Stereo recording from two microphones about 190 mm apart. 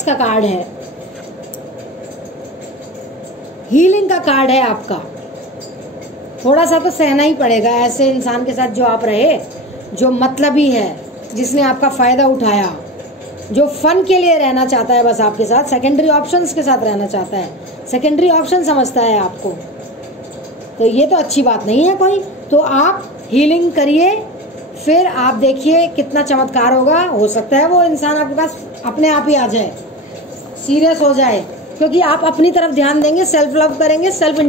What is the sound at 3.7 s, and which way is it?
A woman's voice, 40° left (ahead or behind).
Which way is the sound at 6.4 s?
30° left (ahead or behind).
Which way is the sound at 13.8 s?
35° left (ahead or behind).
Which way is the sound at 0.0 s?
35° left (ahead or behind).